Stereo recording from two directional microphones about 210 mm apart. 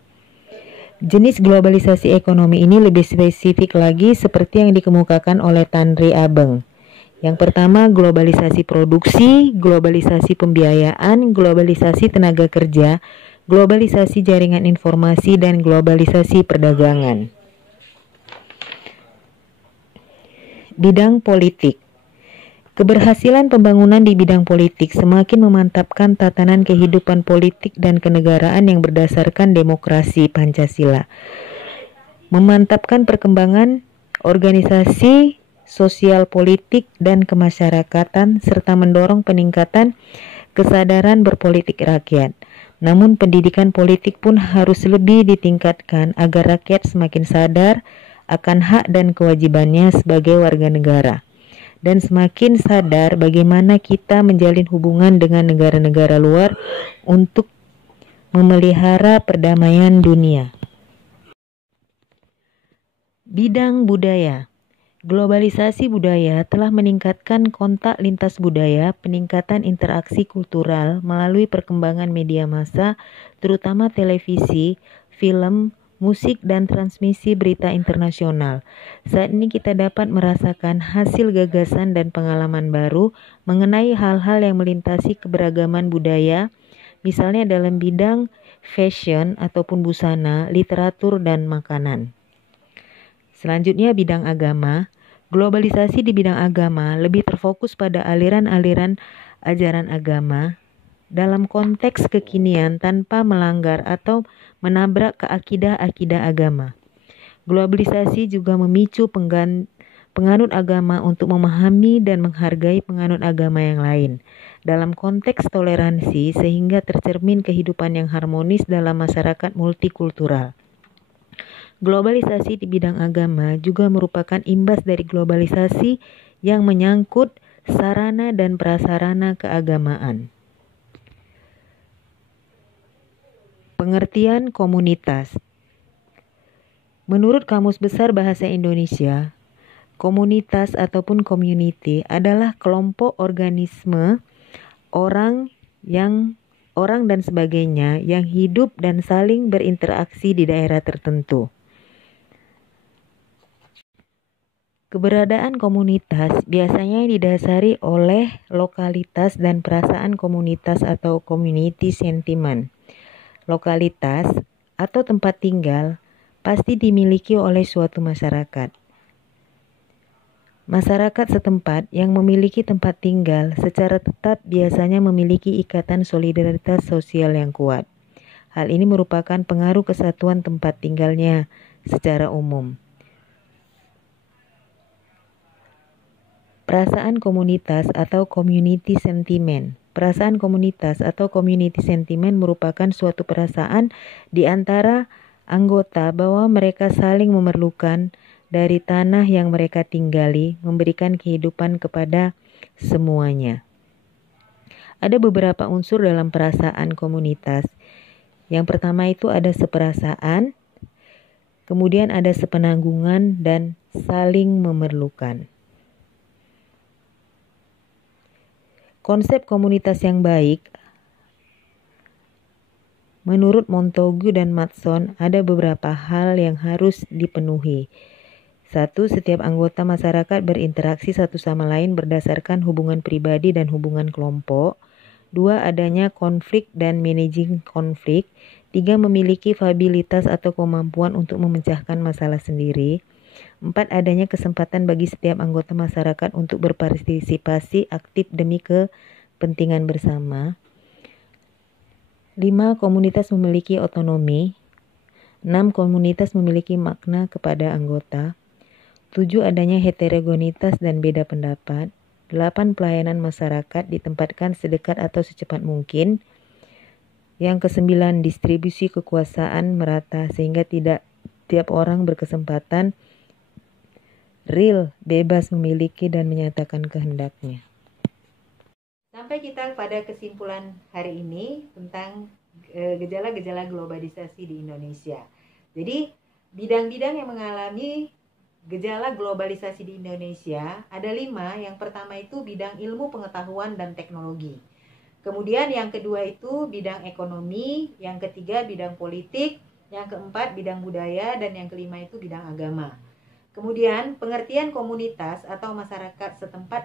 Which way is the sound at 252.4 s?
25° left (ahead or behind).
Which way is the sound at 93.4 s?
35° left (ahead or behind).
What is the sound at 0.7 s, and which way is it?
Speech, 30° left (ahead or behind).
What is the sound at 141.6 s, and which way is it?
Speech, 35° left (ahead or behind).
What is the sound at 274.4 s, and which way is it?
Speech, 25° left (ahead or behind).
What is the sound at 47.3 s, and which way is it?
Speech, 30° left (ahead or behind).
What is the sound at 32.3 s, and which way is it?
Speech, 35° left (ahead or behind).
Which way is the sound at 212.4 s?
35° left (ahead or behind).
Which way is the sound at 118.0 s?
30° left (ahead or behind).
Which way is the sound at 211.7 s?
30° left (ahead or behind).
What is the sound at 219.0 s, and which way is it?
Speech, 30° left (ahead or behind).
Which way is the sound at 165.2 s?
30° left (ahead or behind).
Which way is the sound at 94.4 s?
35° left (ahead or behind).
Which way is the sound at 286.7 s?
5° right (ahead or behind).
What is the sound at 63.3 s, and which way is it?
Speech, 35° left (ahead or behind).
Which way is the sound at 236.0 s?
35° left (ahead or behind).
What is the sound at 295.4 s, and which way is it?
Speech, 5° right (ahead or behind).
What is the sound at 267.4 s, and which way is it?
Speech, 30° left (ahead or behind).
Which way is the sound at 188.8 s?
30° left (ahead or behind).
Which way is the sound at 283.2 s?
5° right (ahead or behind).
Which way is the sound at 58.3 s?
30° left (ahead or behind).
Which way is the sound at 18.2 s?
20° left (ahead or behind).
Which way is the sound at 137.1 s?
35° left (ahead or behind).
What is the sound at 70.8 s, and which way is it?
Speech, 30° left (ahead or behind).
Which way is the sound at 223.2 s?
30° left (ahead or behind).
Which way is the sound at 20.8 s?
35° left (ahead or behind).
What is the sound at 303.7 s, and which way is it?
Speech, 5° right (ahead or behind).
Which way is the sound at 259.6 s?
25° left (ahead or behind).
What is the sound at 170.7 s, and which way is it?
Speech, 30° left (ahead or behind).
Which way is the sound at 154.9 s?
40° left (ahead or behind).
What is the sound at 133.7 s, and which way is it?
Speech, 35° left (ahead or behind).